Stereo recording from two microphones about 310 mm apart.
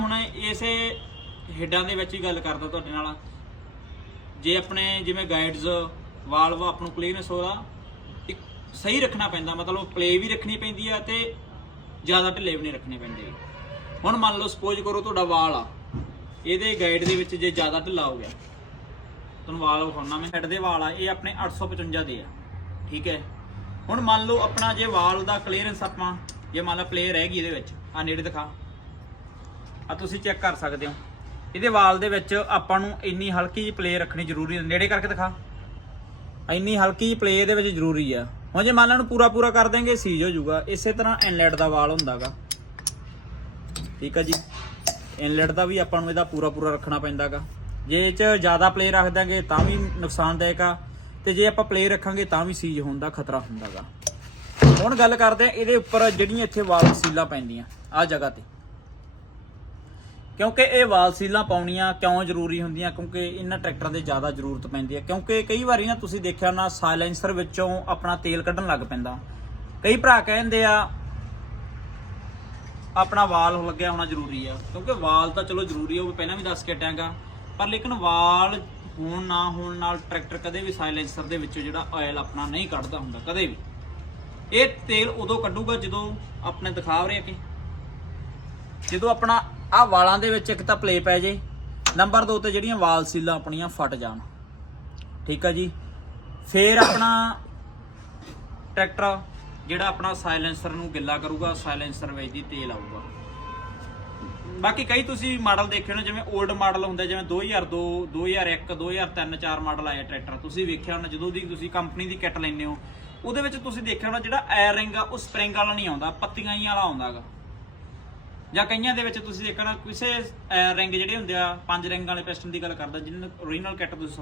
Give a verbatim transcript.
ਹੁਣ ਇਸੇ ਹੇਡਾਂ ਦੇ ਵਿੱਚ ਹੀ ਗੱਲ ਕਰਦਾ ਤੁਹਾਡੇ ਨਾਲ। ਜੇ ਆਪਣੇ ਜਿਵੇਂ ਗਾਈਡਸ ਵਾਲਵ ਆਪਾਂ ਨੂੰ ਕਲੀਅਰਨੈਸ ਉਹਦਾ ਇੱਕ ਸਹੀ ਰੱਖਣਾ ਪੈਂਦਾ, ਮਤਲਬ ਪਲੇ ਵੀ ਰੱਖਣੀ ਪੈਂਦੀ ਆ ਤੇ ਜ਼ਿਆਦਾ ਢਿੱਲੇ ਵੀ ਨਹੀਂ ਰੱਖਣੇ ਪੈਂਦੇ। ਹੁਣ ਮੰਨ ਲਓ ਸਪੋਜ਼ ਕਰੋ ਤੁਹਾਡਾ ਵਾਲ ਆ, ਇਹਦੇ ਗਾਈਡ ਦੇ ਵਿੱਚ ਜੇ ਜ਼ਿਆਦਾ ਢਿੱਲਾ ਹੋ ਗਿਆ, ਤੁਹਾਨੂੰ ਵਾਲ ਵਿਖਾਉਣਾ ਮੈਂ। ਹੈਡ ਦੇ ਵਾਲ ਆ ਇਹ ਆਪਣੇ ਅੱਠ ਸੌ ਪਚਵੰਜਾ ਦੇ ਆ, ਠੀਕ ਹੈ। ਹੁਣ ਮੰਨ ਲਓ ਆਪਣਾ ਜੇ ਵਾਲ ਦਾ ਕਲੀਅਰੈਂਸ ਆਪਾਂ ਜੇ ਮੰਨ ਲਾ ਪਲੇ ਰਹਿ ਗਈ ਇਹਦੇ ਵਿੱਚ, ਆ ਨੇੜੇ ਦਿਖਾ, ਆ ਤੁਸੀਂ ਚੈੱਕ ਕਰ ਸਕਦੇ ਹੋ ਇਹਦੇ ਵਾਲ ਦੇ ਵਿੱਚ ਆਪਾਂ ਨੂੰ ਇੰਨੀ ਹਲਕੀ ਜਿਹੀ ਪਲੇ ਰੱਖਣੀ ਜ਼ਰੂਰੀ ਹੈ। ਨੇੜੇ ਕਰਕੇ ਦਿਖਾ, ਇੰਨੀ ਹਲਕੀ ਜਿਹੀ ਪਲੇ ਇਹਦੇ ਵਿੱਚ ਜ਼ਰੂਰੀ ਆ। ਹੁਣ ਜੇ ਮੰਨ ਲਾ ਨੂੰ ਪੂਰਾ ਪੂਰਾ ਕਰ ਦੇਂਗੇ ਸੀਜ ਹੋ ਜਾਊਗਾ। ਇਸੇ ਤਰ੍ਹਾਂ ਇਨਲੈਟ ਦਾ ਵਾਲ ਹੁੰਦਾ ਗਾ, ਠੀਕ ਆ ਜੀ। ਇਨਲੈਟ ਦਾ ਵੀ ਆਪਾਂ ਨੂੰ ਇਹਦਾ ਪੂਰਾ ਪੂਰਾ ਰੱਖਣਾ ਪੈਂਦਾ ਗਾ। ਜੇ ਇਹ 'ਚ ਜ਼ਿਆਦਾ ਪਲੇ ਰੱਖ ਦਾਂਗੇ ਤਾਂ ਵੀ ਨੁਕਸਾਨਦਾਇਕ ਆ, ਤੇ ਜੇ ਆਪਾਂ ਪਲੇ ਰੱਖਾਂਗੇ ਤਾਂ ਵੀ ਸੀਜ ਹੋਣ ਦਾ ਖਤਰਾ ਹੁੰਦਾ ਗਾ। ਹੁਣ ਗੱਲ ਕਰਦੇ ਆ ਇਹਦੇ ਉੱਪਰ ਜਿਹੜੀਆਂ ਇੱਥੇ ਵਾਲ ਸੀਲਾਂ ਪੈਂਦੀਆਂ ਆ ਜਗ੍ਹਾ ਤੇ, ਕਿਉਂਕਿ ਇਹ ਵਾਲ ਸੀਲਾਂ ਪਾਉਣੀਆਂ ਕਿਉਂ ਜ਼ਰੂਰੀ ਹੁੰਦੀਆਂ, ਕਿਉਂਕਿ ਇਹਨਾਂ ਟਰੈਕਟਰਾਂ ਦੇ ਜ਼ਿਆਦਾ ਜ਼ਰੂਰਤ ਪੈਂਦੀ ਹੈ। ਕਿਉਂਕਿ ਕਈ ਵਾਰੀ ਨਾ ਤੁਸੀਂ ਦੇਖਿਆ ਨਾ ਸਾਇਲੈਂਸਰ ਵਿੱਚੋਂ ਆਪਣਾ ਤੇਲ ਕੱਢਣ ਲੱਗ ਪੈਂਦਾ। ਕਈ ਭਰਾ ਕਹਿੰਦੇ ਆ ਆਪਣਾ ਵਾਲ ਲੱਗਿਆ ਹੋਣਾ ਜ਼ਰੂਰੀ ਆ, ਕਿਉਂਕਿ ਵਾਲ ਤਾਂ ਚਲੋ ਜ਼ਰੂਰੀ ਆ, ਉਹ ਪਹਿਲਾਂ ਵੀ ਦੱਸ ਕੇ ਹਟਿਆਂਗਾ, ਪਰ ਲੇਕਿਨ ਵਾਲ ਹੋਣ ਨਾ ਹੋਣ ਨਾਲ ਟਰੈਕਟਰ ਕਦੇ ਵੀ ਸਾਇਲੈਂਸਰ ਦੇ ਵਿੱਚੋਂ ਜਿਹੜਾ ਆਇਲ ਆਪਣਾ ਨਹੀਂ ਕੱਢਦਾ ਹੁੰਦਾ ਕਦੇ ਵੀ। ਇਹ ਤੇਲ ਉਦੋਂ ਕੱਢੂਗਾ ਜਦੋਂ ਆਪਣੇ ਦਿਖਾ ਰਹੇ ਕਿ ਜਦੋਂ ਆਪਣਾ ਆਹ ਵਾਲਾਂ ਦੇ ਵਿੱਚ ਇੱਕ ਤਾਂ ਪਲੇ ਪੈ ਜੇ, ਨੰਬਰ ਦੋ ਤੇ ਜਿਹੜੀਆਂ ਵਾਲ ਸੀਲਾਂ ਆਪਣੀਆਂ ਫਟ ਜਾਣ, ਠੀਕ ਆ ਜੀ। ਫੇਰ ਆਪਣਾ ਟਰੈਕਟਰ ਜਿਹੜਾ ਆਪਣਾ ਸਾਇਲੈਂਸਰ ਨੂੰ ਗਿੱਲਾ ਕਰੂਗਾ, ਸਾਇਲੈਂਸਰ ਵਿੱਚ ਦੀ ਤੇਲ ਆਊਗਾ। ਬਾਕੀ ਕਈ ਤੁਸੀਂ ਮਾਡਲ ਦੇਖੇ ਹੋਣੇ, ਜਿਵੇਂ 올ਡ ਮਾਡਲ ਹੁੰਦਾ, ਜਿਵੇਂ ਦੋ ਹਜ਼ਾਰ ਦੋ, ਦੋ ਹਜ਼ਾਰ ਇੱਕ, ਦੋ ਹਜ਼ਾਰ ਤਿੰਨ ਚਾਰ ਮਾਡਲ ਆਇਆ ਟਰੈਕਟਰ, ਤੁਸੀਂ ਵੇਖਿਆ ਹੋਣਾ। ਜਦੋਂ ਦੀ ਤੁਸੀਂ ਕੰਪਨੀ ਦੀ ਕਿੱਟ ਲੈਂਦੇ ਹੋ ਉਹਦੇ ਵਿੱਚ ਤੁਸੀਂ ਦੇਖਿਆ ਹੋਣਾ ਜਿਹੜਾ 에ਅਰ ਰਿੰਗ ਆ ਉਹ ਸਪਰਿੰਗ ਵਾਲਾ ਨਹੀਂ ਆਉਂਦਾ, ਪੱਤੀਆਂ ਹੀ ਵਾਲਾ ਆਉਂਦਾ ਗਾ। ਜਾਂ ਕਈਆਂ ਦੇ ਵਿੱਚ ਤੁਸੀਂ ਦੇਖਣਾ ਕਿਸੇ ਰਿੰਗ ਜਿਹੜੇ ਹੁੰਦੇ ਆ ਪੰਜ ਰਿੰਗ ਵਾਲੇ ਪਿਸਟਨ ਦੀ ਗੱਲ ਕਰਦਾ, ਜਿਹਨਾਂ ਨੂੰ ਓਰੀਜਨਲ ਕਿੱਟ ਤੁਸੀਂ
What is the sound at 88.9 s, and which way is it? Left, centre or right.
A man's voice, centre.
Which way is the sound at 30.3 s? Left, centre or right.
Centre.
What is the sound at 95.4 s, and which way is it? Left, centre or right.
A man's voice, centre.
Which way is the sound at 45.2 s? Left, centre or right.
Centre.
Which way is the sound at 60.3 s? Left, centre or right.
Centre.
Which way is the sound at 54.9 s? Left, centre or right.
Centre.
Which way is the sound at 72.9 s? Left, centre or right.
Centre.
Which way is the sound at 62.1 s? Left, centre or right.
Centre.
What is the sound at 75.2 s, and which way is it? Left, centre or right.
Speech, left.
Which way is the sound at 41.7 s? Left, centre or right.
Centre.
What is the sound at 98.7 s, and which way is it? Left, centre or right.
A man's voice, centre.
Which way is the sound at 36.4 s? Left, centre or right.
Centre.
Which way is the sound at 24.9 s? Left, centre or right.
Centre.